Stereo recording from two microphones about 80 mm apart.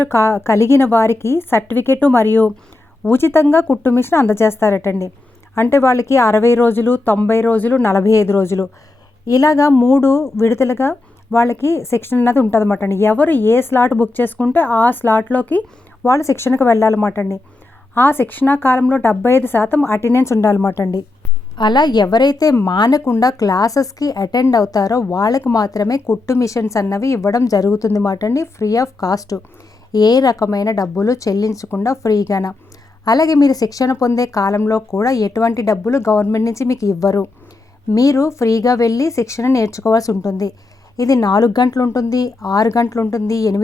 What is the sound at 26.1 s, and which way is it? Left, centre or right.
A woman's voice, left.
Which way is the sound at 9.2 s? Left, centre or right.
Left.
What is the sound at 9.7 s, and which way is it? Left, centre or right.
A woman's voice, left.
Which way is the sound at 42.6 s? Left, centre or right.
Left.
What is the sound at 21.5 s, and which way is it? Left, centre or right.
Speech, left.